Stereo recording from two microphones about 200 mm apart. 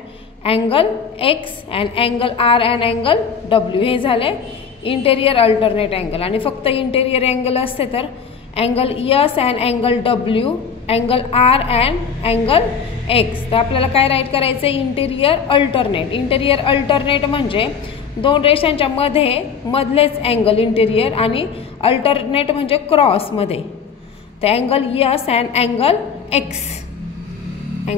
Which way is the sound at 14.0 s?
30° left (ahead or behind).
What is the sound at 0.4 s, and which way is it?
A woman's voice, 25° left (ahead or behind).